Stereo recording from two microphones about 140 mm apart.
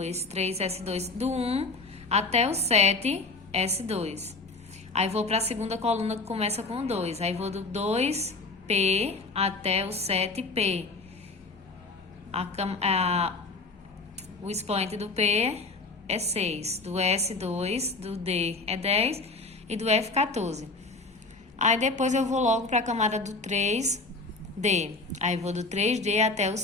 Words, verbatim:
dois, três S dois, do um até o sete S dois. Aí vou para a segunda coluna que começa com dois. Aí vou do dois P até o sete P. A, a, o expoente do P é seis, do S dois, do D é dez e do F quatorze. Aí depois eu vou logo para a camada do três D. Aí vou do três D até o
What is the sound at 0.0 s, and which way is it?
A woman's voice, 50° right (ahead or behind).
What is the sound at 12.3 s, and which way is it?
A woman's voice, 50° right (ahead or behind).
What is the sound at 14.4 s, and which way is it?
A woman's voice, 50° right (ahead or behind).